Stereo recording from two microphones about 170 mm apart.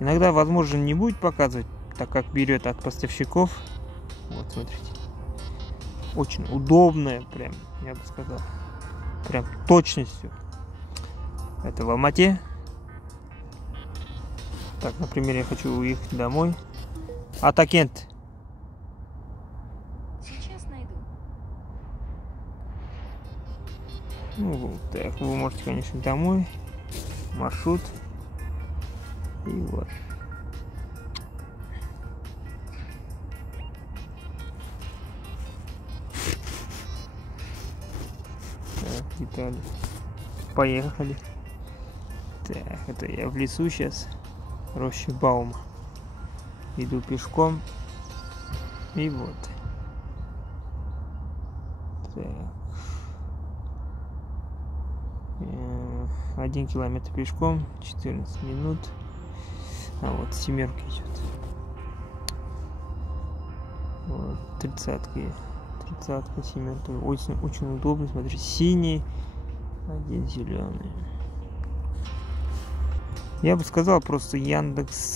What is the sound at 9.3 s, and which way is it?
Speech, 20° left (ahead or behind).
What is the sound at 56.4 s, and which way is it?
Speech, 20° left (ahead or behind).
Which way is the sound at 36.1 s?
50° left (ahead or behind).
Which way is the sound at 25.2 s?
15° left (ahead or behind).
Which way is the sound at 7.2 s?
30° left (ahead or behind).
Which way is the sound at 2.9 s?
15° left (ahead or behind).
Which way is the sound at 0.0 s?
20° left (ahead or behind).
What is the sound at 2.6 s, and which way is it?
Speech, 35° left (ahead or behind).